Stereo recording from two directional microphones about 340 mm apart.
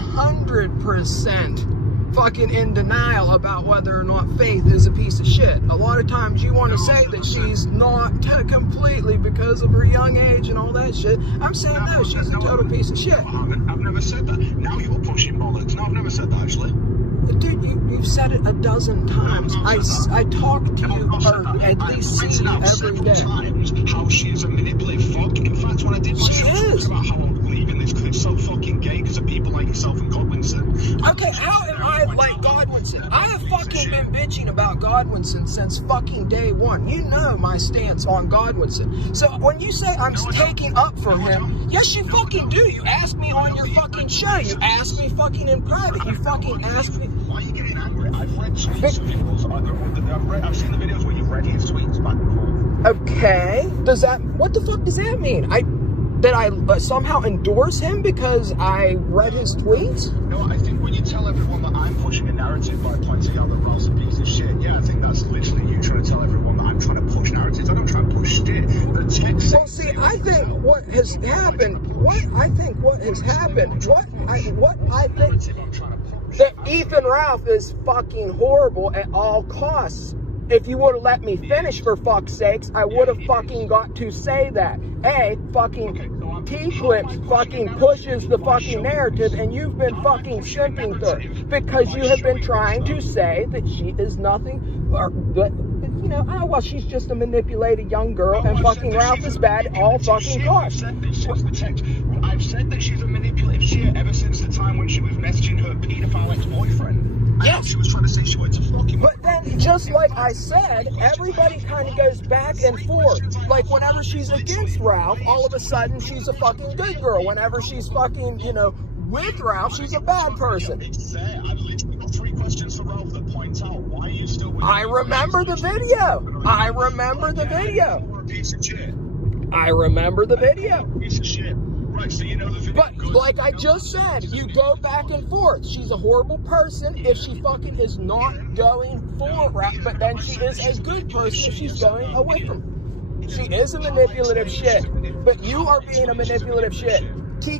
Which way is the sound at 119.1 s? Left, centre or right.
Centre.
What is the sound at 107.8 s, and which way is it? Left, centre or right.
Speech, centre.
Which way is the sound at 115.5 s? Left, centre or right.
Centre.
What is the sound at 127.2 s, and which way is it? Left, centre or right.
Speech, centre.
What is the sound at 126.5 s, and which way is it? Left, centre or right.
Vehicle, centre.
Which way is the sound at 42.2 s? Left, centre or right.
Centre.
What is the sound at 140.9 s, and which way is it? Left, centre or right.
Speech, centre.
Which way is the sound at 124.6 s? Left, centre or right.
Centre.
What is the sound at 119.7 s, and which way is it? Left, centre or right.
Speech, centre.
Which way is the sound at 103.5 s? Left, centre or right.
Centre.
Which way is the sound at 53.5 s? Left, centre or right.
Centre.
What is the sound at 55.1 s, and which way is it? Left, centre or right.
Speech, centre.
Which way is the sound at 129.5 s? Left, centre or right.
Centre.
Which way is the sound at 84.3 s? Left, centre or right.
Centre.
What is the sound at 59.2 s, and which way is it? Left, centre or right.
Speech, centre.